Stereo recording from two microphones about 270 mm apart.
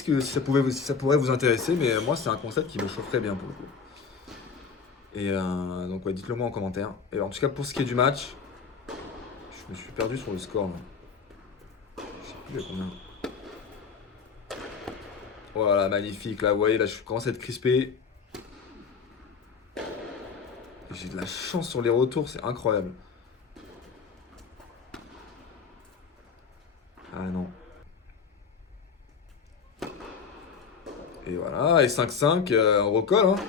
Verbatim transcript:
que ça pouvait, ça pourrait vous intéresser, mais moi c'est un concept qui me chaufferait bien pour le coup. Et euh, donc ouais, dites-le moi en commentaire. Et en tout cas pour ce qui est du match, je me suis perdu sur le score. Non. Je sais plus à combien. Voilà, magnifique. Là, vous voyez, là je commence à être crispé. J'ai de la chance sur les retours, c'est incroyable. Ah non. Et voilà, et cinq cinq, euh, on recolle. Hein.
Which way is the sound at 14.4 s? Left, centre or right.
Centre.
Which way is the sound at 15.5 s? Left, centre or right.
Left.